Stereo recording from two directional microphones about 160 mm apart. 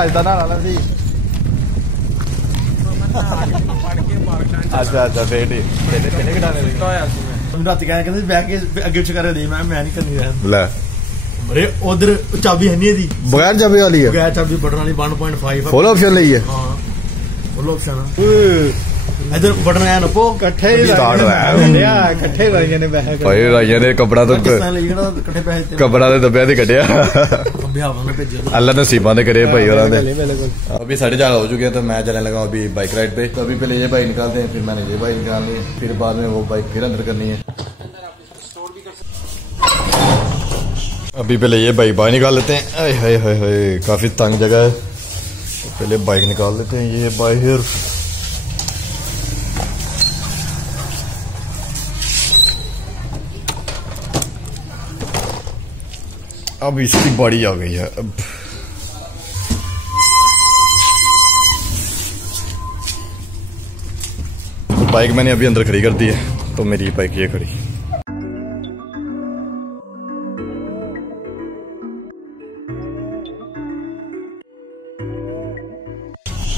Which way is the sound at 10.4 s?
15° left (ahead or behind).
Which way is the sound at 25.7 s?
5° left (ahead or behind).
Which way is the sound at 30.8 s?
5° right (ahead or behind).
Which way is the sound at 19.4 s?
Centre (ahead or behind).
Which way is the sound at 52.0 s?
10° right (ahead or behind).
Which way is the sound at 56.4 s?
5° left (ahead or behind).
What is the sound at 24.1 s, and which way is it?
A man's voice, centre (ahead or behind).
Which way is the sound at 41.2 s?
Centre (ahead or behind).